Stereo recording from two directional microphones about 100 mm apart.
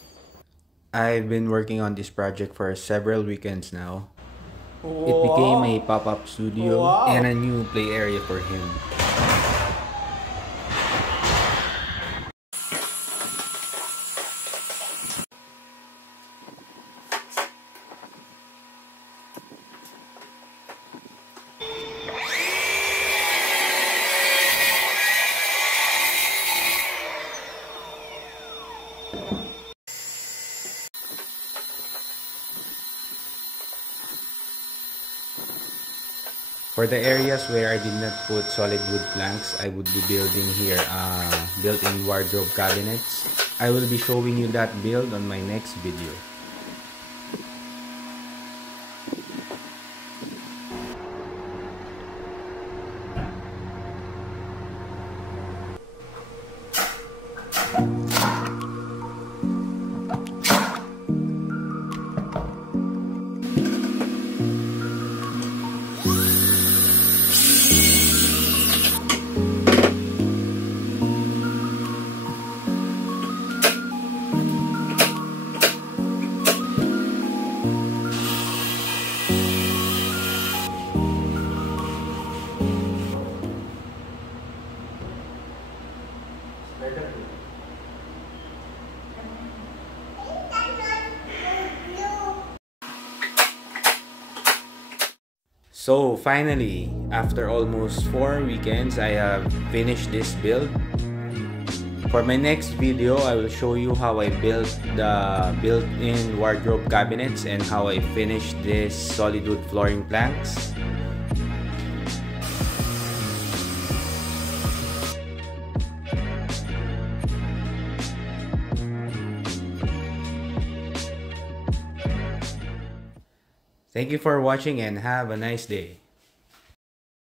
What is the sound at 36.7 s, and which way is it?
Speech, centre (ahead or behind).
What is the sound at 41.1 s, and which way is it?
Speech, 15° left (ahead or behind).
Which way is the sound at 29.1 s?
5° left (ahead or behind).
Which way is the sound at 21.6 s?
Centre (ahead or behind).